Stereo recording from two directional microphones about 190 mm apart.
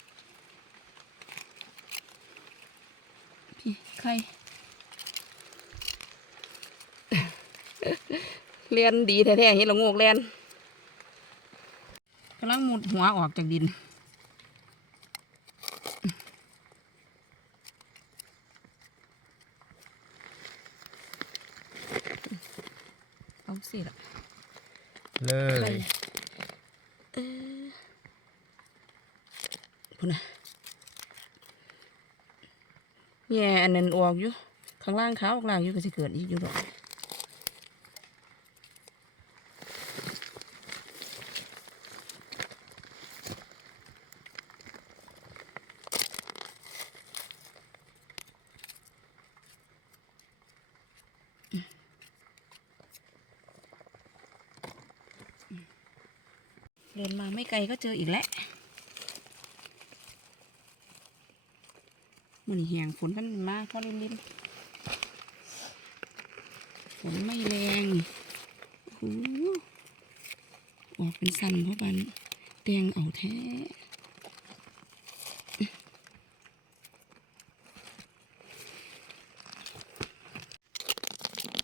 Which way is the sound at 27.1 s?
50° left (ahead or behind).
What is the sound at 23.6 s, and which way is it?
Speech, 65° left (ahead or behind).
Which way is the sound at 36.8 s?
20° left (ahead or behind).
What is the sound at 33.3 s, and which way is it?
Speech, 65° left (ahead or behind).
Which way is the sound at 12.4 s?
55° left (ahead or behind).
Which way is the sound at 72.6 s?
55° left (ahead or behind).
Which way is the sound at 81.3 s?
10° right (ahead or behind).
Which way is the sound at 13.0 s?
55° left (ahead or behind).